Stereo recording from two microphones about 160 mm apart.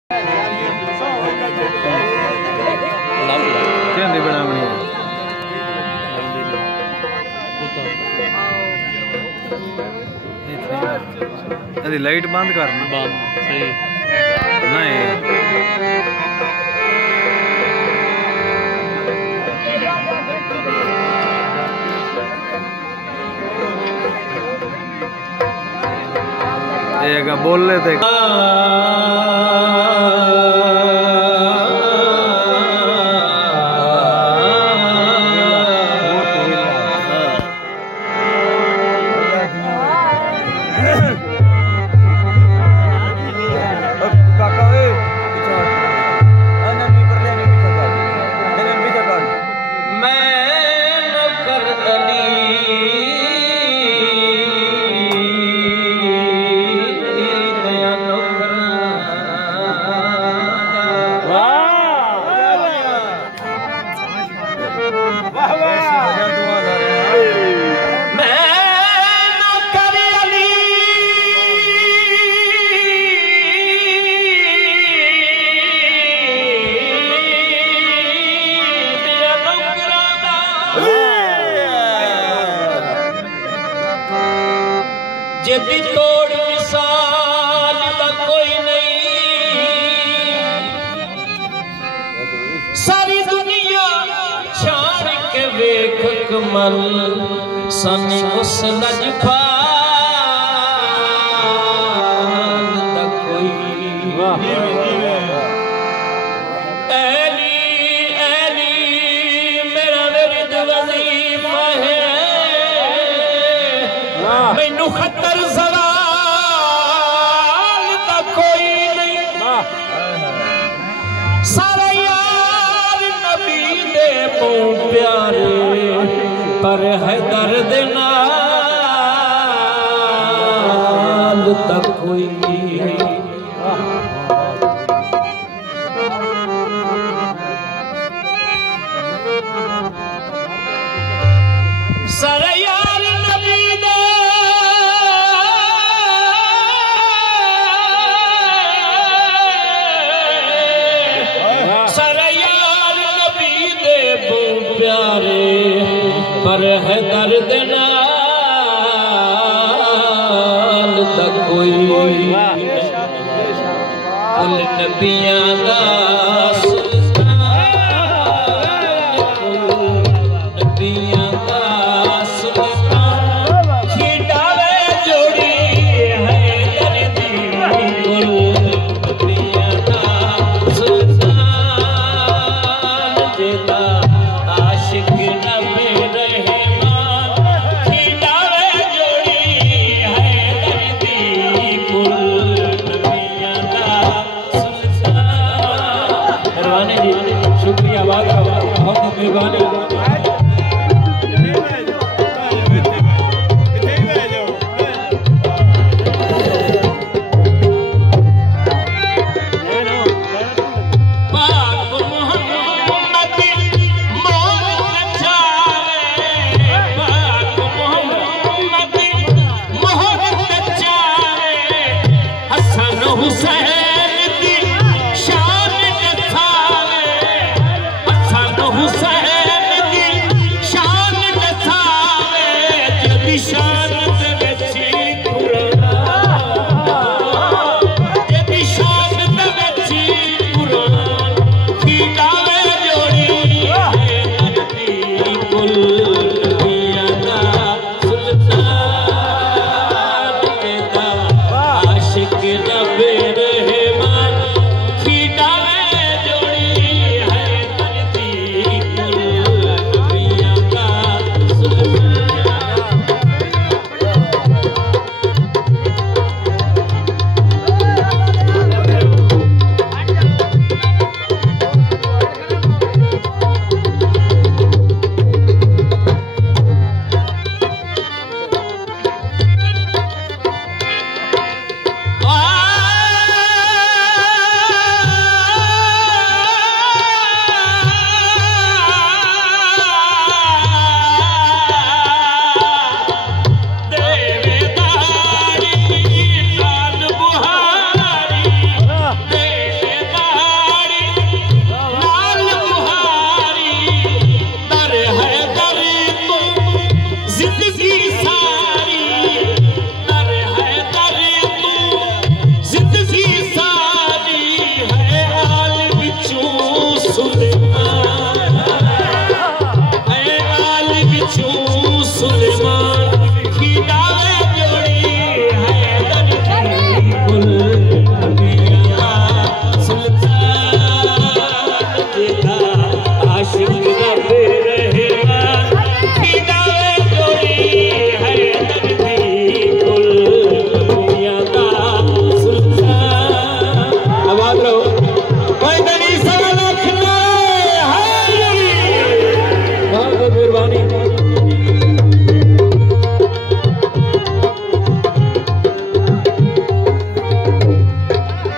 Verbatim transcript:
ਕਹਿੰਦੇ ਬਣਾਉਣੀ ਹੈ ਇਹਦੀ ਲਾਈਟ ਬੰਦ ਕਰਨਾ ਬੰਦ ਸਹੀ ਨਹੀਂ बोल लेते जदी तोड़ मिसाल का कोई नहीं सारी दुनिया छाड़ के वेख कमल सनी उस लजपाल दा कोई ऐली ऐली मेरा विरद वजीफा है मैनू खतर सवाल दा कोई नहीं सारा यार नबी दे मुंह प्यारे पर है दर्द नाल दा कोई सारा पर है दर्द नाल दा कोई कुल नबियां दा नबियां दा सुल्तान खिडावे जोड़ी है दर्दी कुल नबियां दा सुल्तान जेदा आशिक मेहरबानी जी, शुक्रिया, बहुत बहुत मेहरबानी।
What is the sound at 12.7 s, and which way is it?
Music, 55° left (ahead or behind).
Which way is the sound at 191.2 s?
35° left (ahead or behind).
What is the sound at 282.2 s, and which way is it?
Music, 35° left (ahead or behind).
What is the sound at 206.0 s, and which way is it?
Music, 35° left (ahead or behind).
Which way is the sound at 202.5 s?
40° left (ahead or behind).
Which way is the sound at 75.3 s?
30° left (ahead or behind).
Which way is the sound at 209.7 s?
40° left (ahead or behind).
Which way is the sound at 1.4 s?
40° left (ahead or behind).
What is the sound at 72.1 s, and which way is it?
Music, 25° left (ahead or behind).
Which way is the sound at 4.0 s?
5° right (ahead or behind).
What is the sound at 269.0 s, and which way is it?
Music, 35° left (ahead or behind).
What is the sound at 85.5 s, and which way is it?
Music, 25° left (ahead or behind).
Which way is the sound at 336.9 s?
10° left (ahead or behind).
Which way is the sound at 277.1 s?
35° left (ahead or behind).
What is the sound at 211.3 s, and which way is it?
Music, 30° left (ahead or behind).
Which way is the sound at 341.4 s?
40° left (ahead or behind).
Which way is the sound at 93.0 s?
25° left (ahead or behind).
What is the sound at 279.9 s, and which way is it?
Tabla, 35° left (ahead or behind).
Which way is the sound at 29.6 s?
30° left (ahead or behind).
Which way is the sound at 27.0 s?
10° right (ahead or behind).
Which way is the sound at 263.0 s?
35° left (ahead or behind).